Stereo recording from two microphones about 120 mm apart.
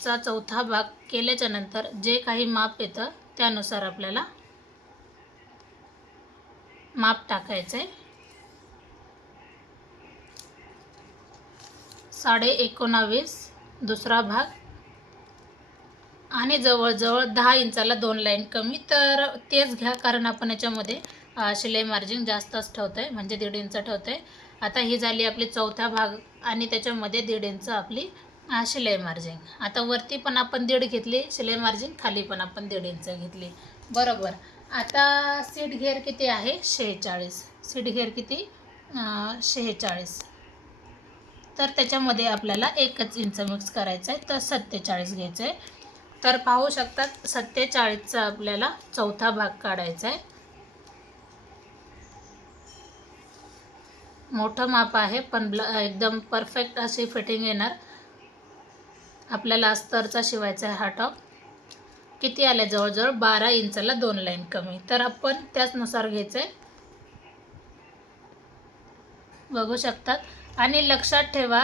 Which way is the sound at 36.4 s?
15° right (ahead or behind).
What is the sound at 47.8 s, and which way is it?
A woman's voice, 10° right (ahead or behind).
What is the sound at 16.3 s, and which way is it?
A woman's voice, 15° right (ahead or behind).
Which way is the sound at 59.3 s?
20° right (ahead or behind).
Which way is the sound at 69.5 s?
10° right (ahead or behind).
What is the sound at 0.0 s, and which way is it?
A woman's voice, 15° right (ahead or behind).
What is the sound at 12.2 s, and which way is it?
A woman's voice, 20° right (ahead or behind).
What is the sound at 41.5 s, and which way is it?
Speech, 20° right (ahead or behind).